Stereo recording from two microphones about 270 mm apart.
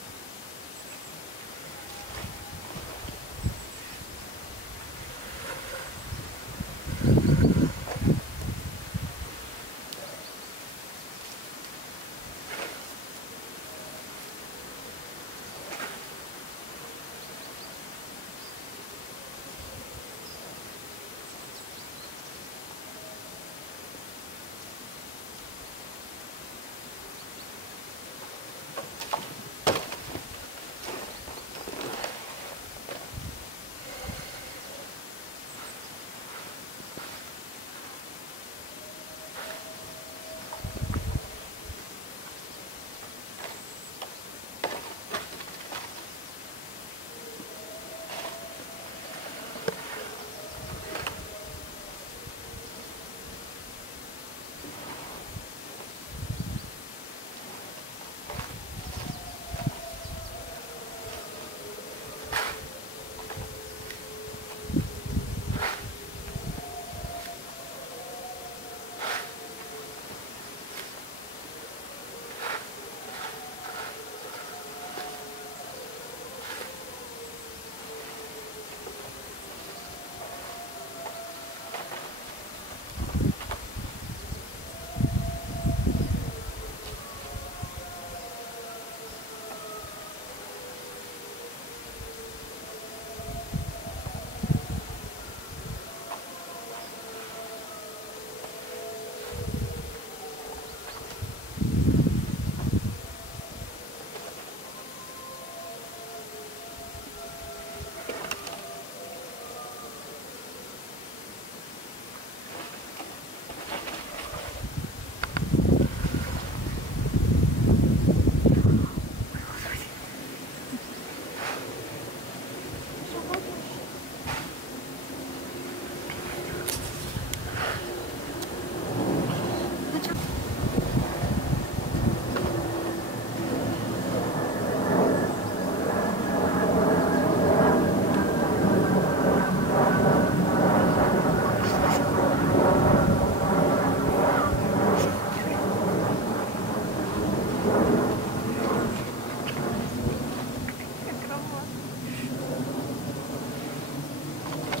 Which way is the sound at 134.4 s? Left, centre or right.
Centre.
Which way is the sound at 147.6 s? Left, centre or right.
Centre.